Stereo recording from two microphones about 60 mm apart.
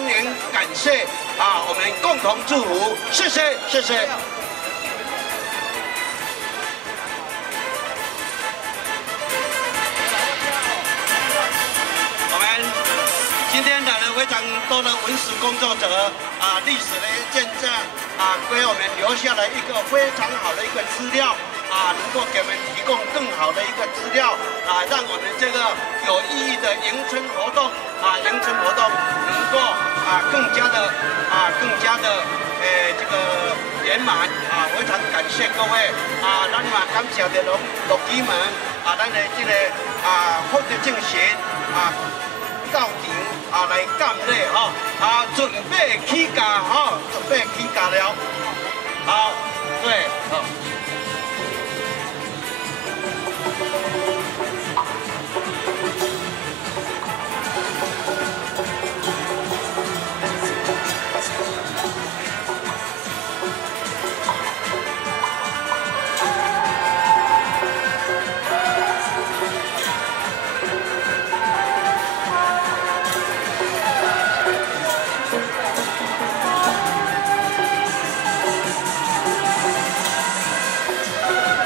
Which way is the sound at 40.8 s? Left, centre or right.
Centre.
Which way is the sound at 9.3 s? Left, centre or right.
Centre.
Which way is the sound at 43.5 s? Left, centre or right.
Centre.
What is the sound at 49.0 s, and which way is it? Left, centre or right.
Music, centre.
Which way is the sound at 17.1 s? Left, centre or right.
Centre.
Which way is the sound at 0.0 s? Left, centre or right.
Centre.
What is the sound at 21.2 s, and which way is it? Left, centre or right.
Speech, centre.